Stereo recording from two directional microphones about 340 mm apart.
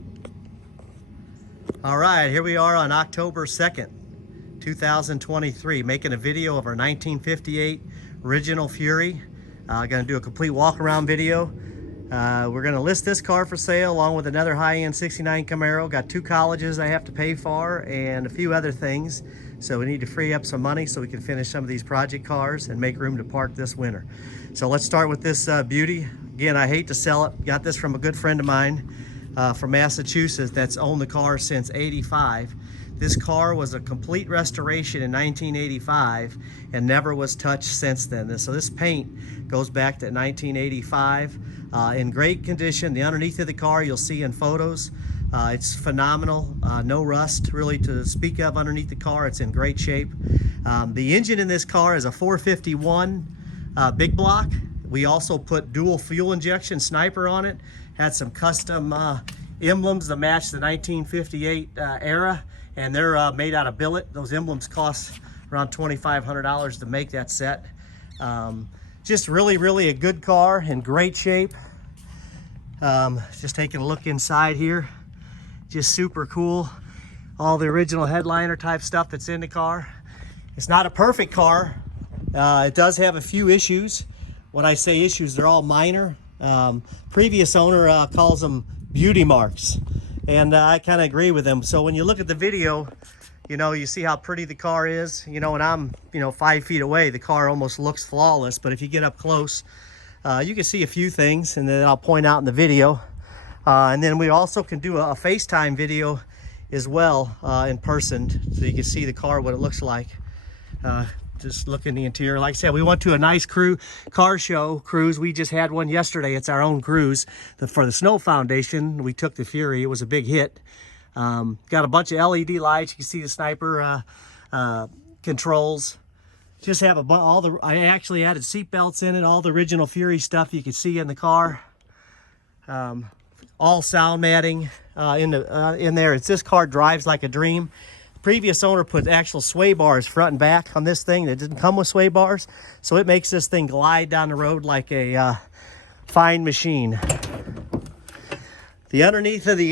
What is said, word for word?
All right, here we are on October second, two thousand twenty-three, making a video of our nineteen fifty-eight original Fury. I'm uh, gonna do a complete walk around video. Uh, we're gonna list this car for sale along with another high-end sixty-nine Camaro. Got two colleges I have to pay for and a few other things. So we need to free up some money so we can finish some of these project cars and make room to park this winter. So let's start with this uh, beauty. Again, I hate to sell it. Got this from a good friend of mine uh, from Massachusetts that's owned the car since eighty-five. This car was a complete restoration in nineteen eighty-five and never was touched since then. So this paint goes back to nineteen eighty-five. Uh, in great condition. The underneath of the car you'll see in photos. Uh, it's phenomenal. Uh, no rust really to speak of underneath the car. It's in great shape. Um, the engine in this car is a four fifty-one uh, big block. We also put dual fuel injection Sniper on it. Had some custom uh, emblems to match the nineteen fifty-eight uh, era, and they're uh, made out of billet. Those emblems cost around twenty-five hundred dollars to make that set. Um, just really, really a good car in great shape. Um, just taking a look inside here. Just super cool. All the original headliner type stuff that's in the car. It's not a perfect car. Uh, it does have a few issues. When I say issues, they're all minor. Um, previous owner uh, calls them beauty marks, and uh, I kind of agree with him. So when you look at the video, you know, you see how pretty the car is. You know, when I'm, you know, five feet away, the car almost looks flawless. But if you get up close, uh, you can see a few things, and then I'll point out in the video. Uh, and then we also can do a, a FaceTime video as well uh, in person, so you can see the car, what it looks like. Uh, just look in the interior. Like I said, we went to a nice crew car show cruise. We just had one yesterday. It's our own cruise the, for the Snow Foundation. We took the Fury. It was a big hit. Um, got a bunch of L E D lights. You can see the Sniper uh, uh, controls. Just have a all the. I actually added seat belts in it. All the original Fury stuff you can see in the car. Um, all sound matting uh, in the uh, in there. It's this car drives like a dream. Previous owner put actual sway bars front and back on this thing that didn't come with sway bars, so it makes this thing glide down the road like a uh, fine machine. The underneath of the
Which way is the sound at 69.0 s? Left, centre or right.
Centre.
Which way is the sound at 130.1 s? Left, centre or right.
Centre.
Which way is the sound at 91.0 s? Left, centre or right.
Centre.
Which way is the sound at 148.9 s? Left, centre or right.
Centre.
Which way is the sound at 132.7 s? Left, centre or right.
Centre.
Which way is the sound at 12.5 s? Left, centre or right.
Centre.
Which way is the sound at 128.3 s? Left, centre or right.
Centre.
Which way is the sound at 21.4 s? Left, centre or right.
Centre.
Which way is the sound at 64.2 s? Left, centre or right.
Centre.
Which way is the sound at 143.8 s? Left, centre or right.
Centre.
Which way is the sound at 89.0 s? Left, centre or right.
Centre.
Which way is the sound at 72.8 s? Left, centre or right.
Centre.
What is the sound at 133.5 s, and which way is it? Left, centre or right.
Speech, centre.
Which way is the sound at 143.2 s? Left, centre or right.
Left.